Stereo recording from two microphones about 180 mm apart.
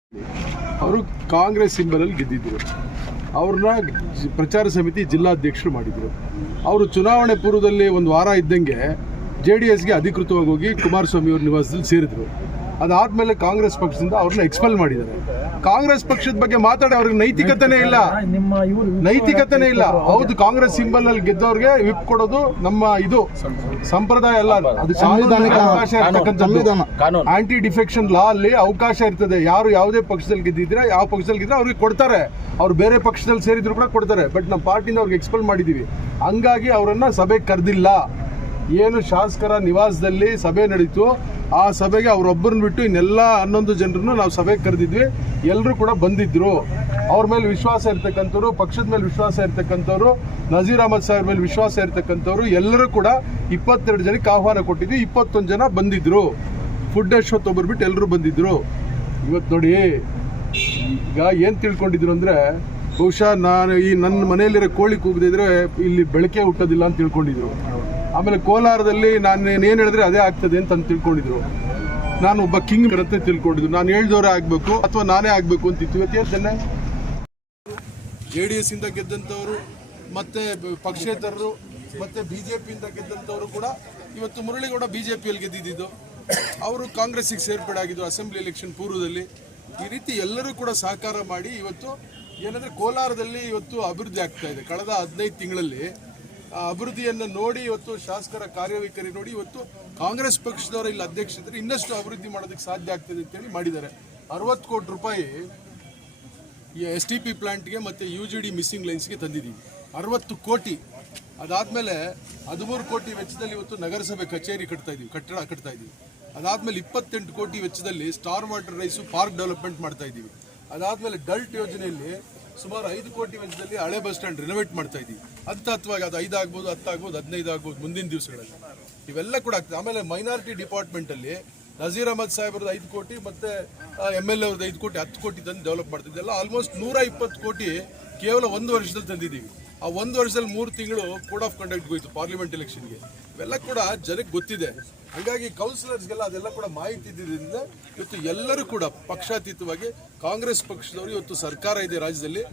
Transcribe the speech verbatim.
ಅವರು ಕಾಂಗ್ರೆಸ್ ಸಿಂಬಲಲ್ಲಿ ಗೆದ್ದಿದ್ದರು. ಅವ್ರನ್ನ ಪ್ರಚಾರ ಸಮಿತಿ ಜಿಲ್ಲಾಧ್ಯಕ್ಷರು ಮಾಡಿದರು. ಅವರು ಚುನಾವಣೆ ಪೂರ್ವದಲ್ಲಿ ಒಂದು ವಾರ ಇದ್ದಂಗೆ ಜೆ ಡಿ ಎಸ್ಗೆ ಅಧಿಕೃತವಾಗಿ ಹೋಗಿ ಕುಮಾರಸ್ವಾಮಿ ಅವ್ರ ನಿವಾಸದಲ್ಲಿ ಸೇರಿದರು. ಅದಾದಮೇಲೆ ಕಾಂಗ್ರೆಸ್ ಪಕ್ಷದಿಂದ ಅವ್ರನ್ನ ಎಕ್ಸ್ಪೆಲ್ ಮಾಡಿದ್ದಾರೆ. ಕಾಂಗ್ರೆಸ್ ಪಕ್ಷದ ಬಗ್ಗೆ ಮಾತಾಡಿ ಅವ್ರಿಗೆ ನೈತಿಕತೆನೇ ಇಲ್ಲ, ನೈತಿಕತೆನೇ ಇಲ್ಲ. ಹೌದು, ಕಾಂಗ್ರೆಸ್ ಸಿಂಬಲ್ ಅಲ್ಲಿ ಗೆದ್ದವ್ರಿಗೆ ವಿಪ್ ಕೊಡೋದು ನಮ್ಮ ಇದು ಸಂಪ್ರದಾಯ ಅಲ್ಲ, ಅದು ಸಾಂವಿಧಾನಿಕ ಅವಕಾಶ ಇರ್ತಕ್ಕಂಥದ್ದು. ಆಂಟಿ ಡಿಫೆಕ್ಷನ್ ಲಾ ಅಲ್ಲಿ ಅವಕಾಶ ಇರ್ತದೆ. ಯಾರು ಯಾವುದೇ ಪಕ್ಷದಲ್ಲಿ ಗೆದ್ದಿದ್ರೆ ಯಾವ ಪಕ್ಷದಲ್ಲಿ ಗೆದ್ರೆ ಅವ್ರಿಗೆ ಕೊಡ್ತಾರೆ. ಅವ್ರು ಬೇರೆ ಪಕ್ಷದಲ್ಲಿ ಸೇರಿದ್ರು ಕೂಡ ಕೊಡ್ತಾರೆ. ಬಟ್ ನಮ್ಮ ಪಾರ್ಟಿಯಿಂದ ಅವ್ರಿಗೆ ಎಕ್ಸ್ಪೆಲ್ ಮಾಡಿದ್ದೀವಿ. ಹಂಗಾಗಿ ಅವರನ್ನ ಸಭೆಗೆ ಕರೆದಿಲ್ಲ. ಏನು ಶಾಸಕರ ನಿವಾಸದಲ್ಲಿ ಸಭೆ ನಡೀತು, ಆ ಸಭೆಗೆ ಅವರೊಬ್ಬರನ್ನ ಬಿಟ್ಟು ಇನ್ನೆಲ್ಲ ಹನ್ನೊಂದು ಜನರನ್ನು ನಾವು ಸಭೆಗೆ ಕರೆದಿದ್ವಿ. ಎಲ್ಲರೂ ಕೂಡ ಬಂದಿದ್ದರು. ಅವ್ರ ಮೇಲೆ ವಿಶ್ವಾಸ ಇರ್ತಕ್ಕಂಥವ್ರು, ಪಕ್ಷದ ಮೇಲೆ ವಿಶ್ವಾಸ ಇರ್ತಕ್ಕಂಥವ್ರು, ನಜೀರ್ ಅಹಮದ್ ಸಾಹೇಬ್ ಮೇಲೆ ವಿಶ್ವಾಸ ಇರ್ತಕ್ಕಂಥವ್ರು ಎಲ್ಲರೂ ಕೂಡ ಇಪ್ಪತ್ತೆರಡು ಜನಕ್ಕೆ ಆಹ್ವಾನ ಕೊಟ್ಟಿದ್ವಿ. ಇಪ್ಪತ್ತೊಂದು ಜನ ಬಂದಿದ್ದರು. ಫುಡ್ ಅಶ್ವತ್ ಒಬ್ಬರು ಬಿಟ್ಟು ಎಲ್ಲರೂ ಬಂದಿದ್ದರು. ಇವತ್ತು ನೋಡಿ, ಈಗ ಏನು ತಿಳ್ಕೊಂಡಿದ್ರು ಅಂದರೆ, ಬಹುಶಃ ನಾನು ಈ ನನ್ನ ಮನೆಯಲ್ಲಿರೋ ಕೋಳಿ ಕೂಗದಿದ್ರೆ ಇಲ್ಲಿ ಬೆಳಕೆ ಹುಟ್ಟೋದಿಲ್ಲ ಅಂತ ತಿಳ್ಕೊಂಡಿದ್ರು. ಆಮೇಲೆ ಕೋಲಾರದಲ್ಲಿ ನಾನು ಏನು ಹೇಳಿದ್ರೆ ಅದೇ ಆಗ್ತದೆ ಅಂತ ತಿಳ್ಕೊಂಡಿದ್ರು. ನಾನು ಒಬ್ಬ ಕಿಂಗ್ ಅಂತ ತಿಳ್ಕೊಂಡಿದ್ರು. ನಾನು ಹೇಳ್ದವರೇ ಆಗಬೇಕು ಅಥವಾ ನಾನೇ ಆಗಬೇಕು ಅಂತಿತ್ತು. ಇವತ್ತೇನೆ ಜೆ ಡಿ ಎಸ್ ಇಂದ ಗೆದ್ದಂಥವರು ಮತ್ತೆ ಪಕ್ಷೇತರರು ಮತ್ತೆ ಬಿ ಜೆ ಪಿಯಿಂದ ಗೆದ್ದಂಥವರು ಕೂಡ ಇವತ್ತು ಮುರಳಿಗೌಡ ಬಿ ಜೆ ಪಿಯಲ್ಲಿ ಗೆದ್ದಿದ್ದು, ಅವರು ಕಾಂಗ್ರೆಸ್ಸಿಗೆ ಸೇರ್ಪಡೆಯಾಗಿದ್ದು ಅಸೆಂಬ್ಲಿ ಎಲೆಕ್ಷನ್ ಪೂರ್ವದಲ್ಲಿ. ಈ ರೀತಿ ಎಲ್ಲರೂ ಕೂಡ ಸಹಕಾರ ಮಾಡಿ ಇವತ್ತು ಏನಂದರೆ ಕೋಲಾರದಲ್ಲಿ ಇವತ್ತು ಅಭಿವೃದ್ಧಿ ಆಗ್ತಾ ಇದೆ. ಕಳೆದ ಹದಿನೈದು ತಿಂಗಳಲ್ಲಿ ಅಭಿವೃದ್ಧಿಯನ್ನು ನೋಡಿ ಇವತ್ತು ಶಾಸಕರ ಕಾರ್ಯವೈಖರಿ ನೋಡಿ ಇವತ್ತು ಕಾಂಗ್ರೆಸ್ ಪಕ್ಷದವರ ಇಲ್ಲಿ ಅಧ್ಯಕ್ಷರು ಇನ್ನಷ್ಟು ಅಭಿವೃದ್ಧಿ ಮಾಡೋದಕ್ಕೆ ಸಾಧ್ಯ ಆಗ್ತದೆ ಅಂತೇಳಿ ಮಾಡಿದ್ದಾರೆ. ಅರವತ್ತು ಕೋಟಿ ರೂಪಾಯಿ ಈ ಎಸ್ ಟಿ ಪಿ ಪ್ಲಾಂಟ್ಗೆ ಮತ್ತು ಯು ಜಿ ಡಿ ಮಿಸ್ಸಿಂಗ್ ಲೈನ್ಸ್ಗೆ ತಂದಿದ್ದೀವಿ. ಅರವತ್ತು ಕೋಟಿ. ಅದಾದಮೇಲೆ ಹದಿಮೂರು ಕೋಟಿ ವೆಚ್ಚದಲ್ಲಿ ಇವತ್ತು ನಗರಸಭೆ ಕಚೇರಿ ಕಟ್ತಾ ಇದ್ದೀವಿ, ಕಟ್ಟಡ ಕಟ್ತಾ ಇದ್ದೀವಿ. ಅದಾದಮೇಲೆ ಇಪ್ಪತ್ತೆಂಟು ಕೋಟಿ ವೆಚ್ಚದಲ್ಲಿ star water rice park development ಮಾಡ್ತಾ ಇದ್ದೀವಿ. ಅದಾದಮೇಲೆ ಡಲ್ಟ್ ಯೋಜನೆಯಲ್ಲಿ ಸುಮಾರು ಐದು ಕೋಟಿ ವೆಚ್ಚದಲ್ಲಿ ಹಳೆ ಬಸ್ ಸ್ಟ್ಯಾಂಡ್ ರಿನೋವೇಟ್ ಮಾಡ್ತಾ ಇದ್ದೀವಿ. ಹತ್ತು ಹತ್ತುವಾಗಿ ಅದು ಐದು ಆಗ್ಬೋದು, ಹತ್ತು ಆಗ್ಬೋದು, ಹದಿನೈದು ಆಗ್ಬೋದು ಮುಂದಿನ ದಿವಸಗಳಲ್ಲಿ. ಇವೆಲ್ಲ ಕೂಡ ಆಗ್ತದೆ. ಆಮೇಲೆ ಮೈನಾರಿಟಿ ಡಿಪಾರ್ಟ್ಮೆಂಟಲ್ಲಿ ನಜೀರ್ ಅಹಮದ್ ಸಾಹೇಬ್ರದ್ದು ಐದು ಕೋಟಿ ಮತ್ತು ಎಮ್ ಎಲ್ ಎ ಅವ್ರದ್ದು ಐದು ಕೋಟಿ ಹತ್ತು ಕೋಟಿ ತಂದು ಡೆವಲಪ್ ಮಾಡ್ತಿದ್ದೆಲ್ಲ ಆಲ್ಮೋಸ್ಟ್ ನೂರ ಇಪ್ಪತ್ತು ಕೋಟಿ ಕೇವಲ ಒಂದು ವರ್ಷದಲ್ಲಿ ತಂದಿದ್ದೀವಿ. ಆ ಒಂದು ವರ್ಷದಲ್ಲಿ ಮೂರು ತಿಂಗಳು ಕೋಡ್ ಆಫ್ ಕಂಡಕ್ಟ್ಗೆ ಹೋಯಿತು ಪಾರ್ಲಿಮೆಂಟ್ ಎಲೆಕ್ಷನ್ಗೆ. ಇವೆಲ್ಲ ಕೂಡ ಜನಕ್ಕೆ ಗೊತ್ತಿದೆ. ಹಾಗಾಗಿ ಕೌನ್ಸಿಲರ್ಸ್ಗೆಲ್ಲ ಅದೆಲ್ಲ ಕೂಡ ಮಾಹಿತಿ ಇದ್ದಿದ್ದರಿಂದ ಇವತ್ತು ಎಲ್ಲರೂ ಕೂಡ ಪಕ್ಷಾತೀತವಾಗಿ ಕಾಂಗ್ರೆಸ್ ಪಕ್ಷದವರು ಇವತ್ತು ಸರ್ಕಾರ ಇದೆ ರಾಜ್ಯದಲ್ಲಿ.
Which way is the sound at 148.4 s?
35° left (ahead or behind).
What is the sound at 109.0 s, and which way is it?
A man's voice, 35° left (ahead or behind).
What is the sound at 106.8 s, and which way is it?
A man's voice, 35° left (ahead or behind).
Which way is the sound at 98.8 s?
40° left (ahead or behind).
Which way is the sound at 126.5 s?
35° left (ahead or behind).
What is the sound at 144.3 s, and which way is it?
Speech, 5° left (ahead or behind).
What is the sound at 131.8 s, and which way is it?
Speech, 35° left (ahead or behind).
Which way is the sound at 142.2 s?
35° left (ahead or behind).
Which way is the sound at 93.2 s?
40° left (ahead or behind).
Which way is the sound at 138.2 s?
35° left (ahead or behind).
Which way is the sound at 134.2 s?
30° left (ahead or behind).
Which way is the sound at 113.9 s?
30° left (ahead or behind).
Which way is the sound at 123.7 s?
5° left (ahead or behind).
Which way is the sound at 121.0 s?
10° left (ahead or behind).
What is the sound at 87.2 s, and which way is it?
A man's voice, 35° left (ahead or behind).